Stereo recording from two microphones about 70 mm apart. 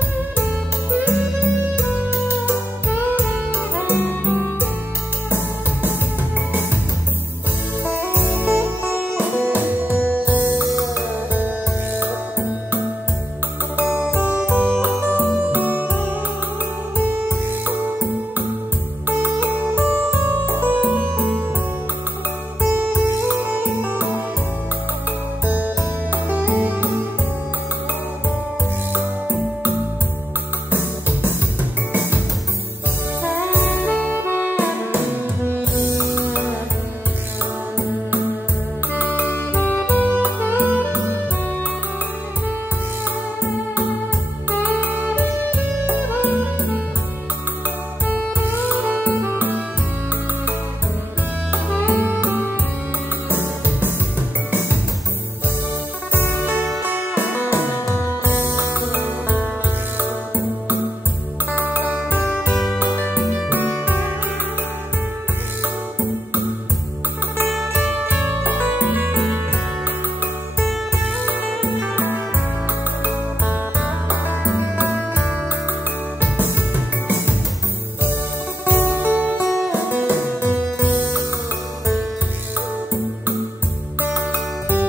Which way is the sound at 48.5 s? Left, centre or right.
Right.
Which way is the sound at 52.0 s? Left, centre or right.
Right.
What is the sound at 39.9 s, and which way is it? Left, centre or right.
Music, right.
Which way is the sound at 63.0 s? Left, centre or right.
Right.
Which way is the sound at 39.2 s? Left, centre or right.
Left.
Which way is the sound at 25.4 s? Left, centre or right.
Right.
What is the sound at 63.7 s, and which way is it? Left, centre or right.
Music, right.